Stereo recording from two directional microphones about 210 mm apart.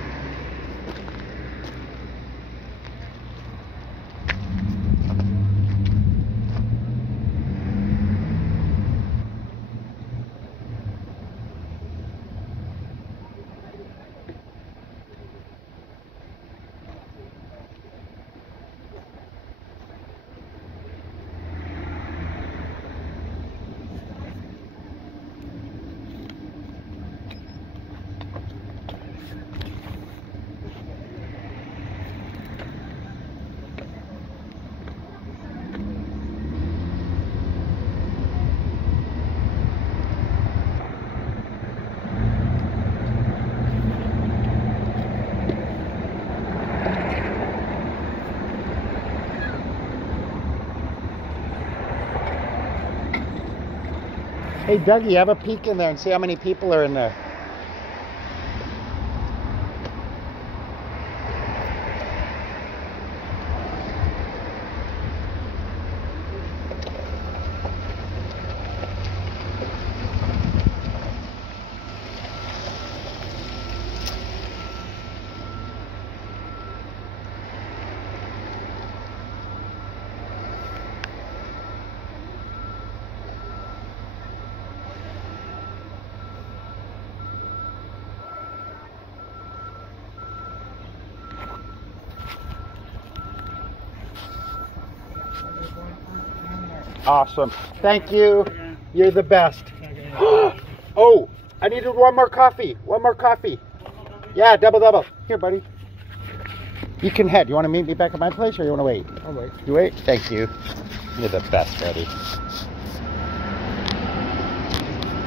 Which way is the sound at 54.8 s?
20° left (ahead or behind).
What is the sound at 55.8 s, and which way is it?
Speech, 15° left (ahead or behind).